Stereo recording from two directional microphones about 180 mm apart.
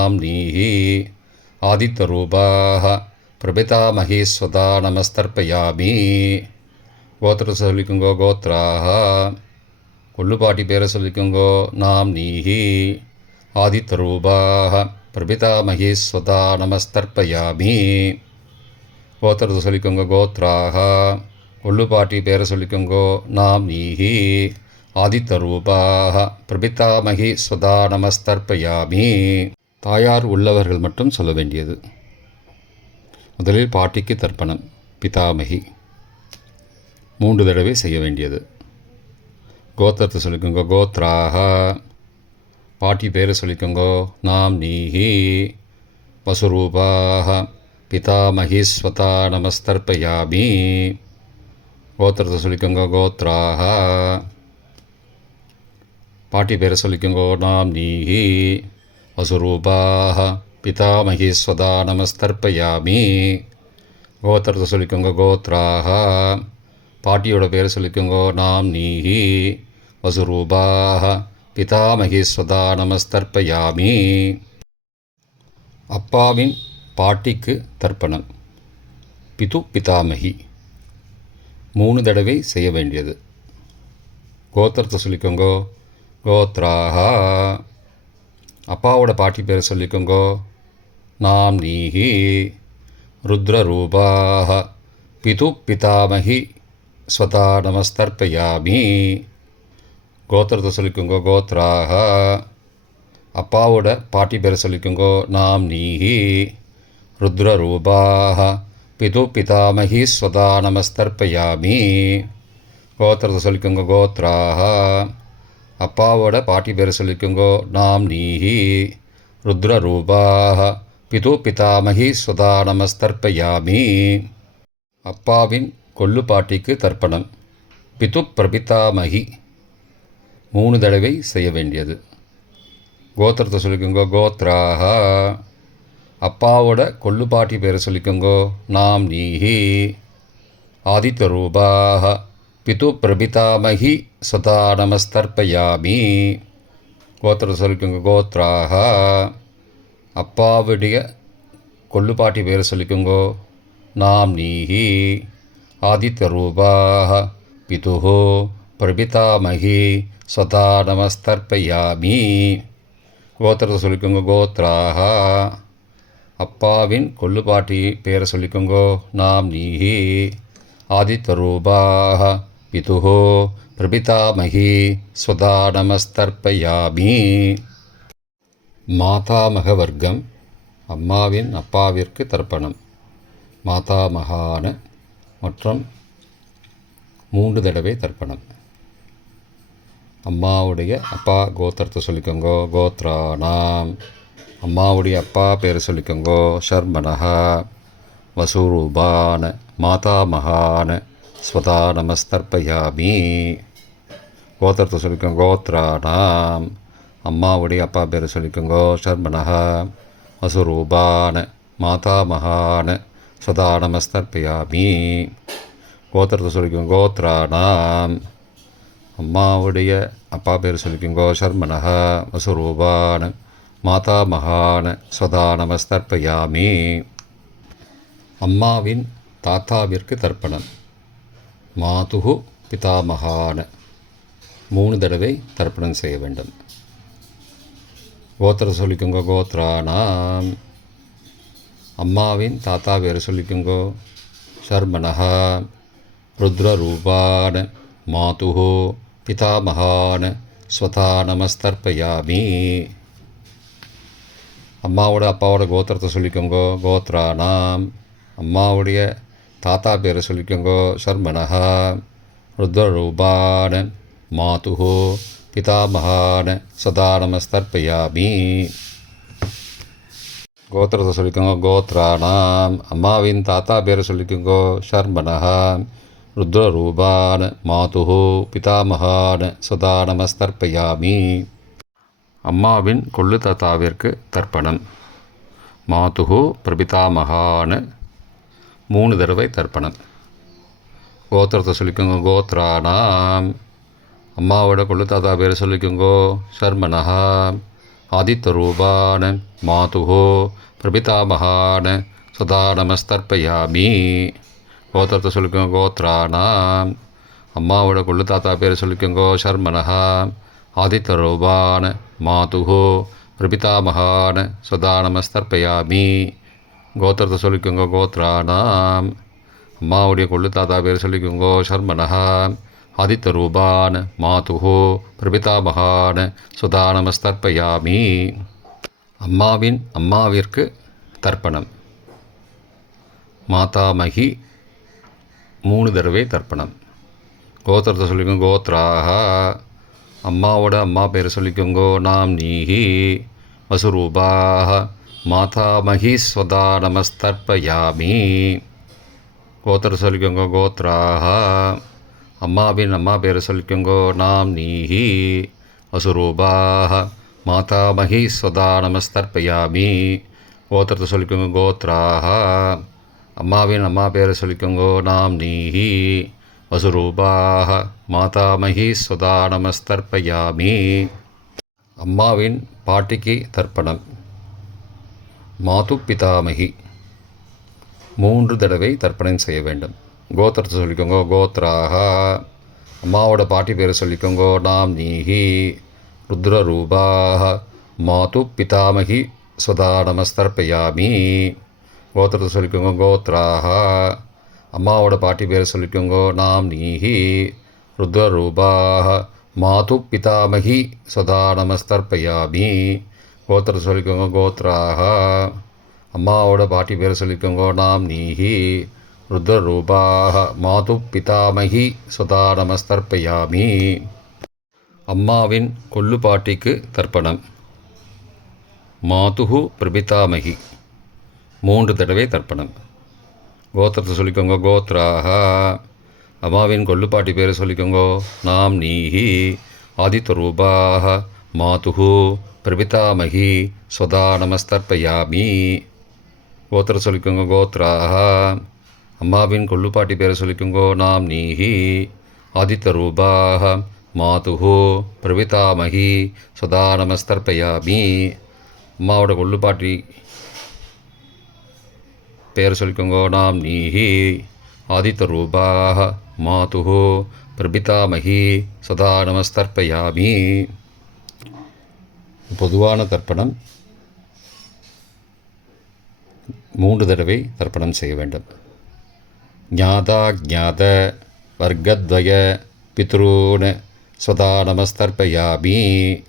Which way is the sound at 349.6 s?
50° left (ahead or behind).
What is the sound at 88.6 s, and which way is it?
Speech, 45° left (ahead or behind).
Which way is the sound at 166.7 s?
45° left (ahead or behind).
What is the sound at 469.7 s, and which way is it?
Speech, 45° left (ahead or behind).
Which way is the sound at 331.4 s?
35° left (ahead or behind).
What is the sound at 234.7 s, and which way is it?
Speech, 45° left (ahead or behind).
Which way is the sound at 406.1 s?
45° left (ahead or behind).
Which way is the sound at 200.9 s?
45° left (ahead or behind).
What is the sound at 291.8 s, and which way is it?
Speech, 30° left (ahead or behind).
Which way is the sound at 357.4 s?
50° left (ahead or behind).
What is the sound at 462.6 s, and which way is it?
Speech, 40° left (ahead or behind).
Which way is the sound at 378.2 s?
45° left (ahead or behind).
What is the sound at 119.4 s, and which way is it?
Speech, 50° left (ahead or behind).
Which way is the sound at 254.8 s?
40° left (ahead or behind).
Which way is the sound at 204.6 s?
45° left (ahead or behind).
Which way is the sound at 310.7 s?
35° left (ahead or behind).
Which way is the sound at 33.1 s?
50° left (ahead or behind).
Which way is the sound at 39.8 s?
45° left (ahead or behind).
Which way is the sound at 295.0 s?
30° left (ahead or behind).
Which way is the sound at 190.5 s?
40° left (ahead or behind).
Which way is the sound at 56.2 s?
50° left (ahead or behind).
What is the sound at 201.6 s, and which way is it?
Speech, 40° left (ahead or behind).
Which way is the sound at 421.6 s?
35° left (ahead or behind).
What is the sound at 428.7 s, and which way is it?
Speech, 45° left (ahead or behind).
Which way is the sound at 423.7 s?
45° left (ahead or behind).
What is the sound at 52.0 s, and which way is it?
Speech, 50° left (ahead or behind).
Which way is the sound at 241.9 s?
45° left (ahead or behind).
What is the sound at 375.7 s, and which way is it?
Speech, 45° left (ahead or behind).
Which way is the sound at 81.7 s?
40° left (ahead or behind).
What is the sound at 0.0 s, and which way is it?
Speech, 50° left (ahead or behind).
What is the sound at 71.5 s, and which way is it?
Speech, 50° left (ahead or behind).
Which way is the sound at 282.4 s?
40° left (ahead or behind).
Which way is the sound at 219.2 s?
40° left (ahead or behind).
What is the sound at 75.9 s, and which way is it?
Speech, 45° left (ahead or behind).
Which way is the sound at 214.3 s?
40° left (ahead or behind).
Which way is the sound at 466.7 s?
40° left (ahead or behind).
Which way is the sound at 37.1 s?
45° left (ahead or behind).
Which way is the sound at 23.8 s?
50° left (ahead or behind).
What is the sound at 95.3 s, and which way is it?
Speech, 45° left (ahead or behind).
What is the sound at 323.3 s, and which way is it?
Speech, 35° left (ahead or behind).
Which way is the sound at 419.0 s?
50° left (ahead or behind).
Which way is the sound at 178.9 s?
40° left (ahead or behind).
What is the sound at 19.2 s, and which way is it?
Speech, 50° left (ahead or behind).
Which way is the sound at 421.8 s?
50° left (ahead or behind).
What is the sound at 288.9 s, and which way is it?
Speech, 45° left (ahead or behind).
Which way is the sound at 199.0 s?
40° left (ahead or behind).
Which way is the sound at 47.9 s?
50° left (ahead or behind).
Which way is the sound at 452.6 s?
50° left (ahead or behind).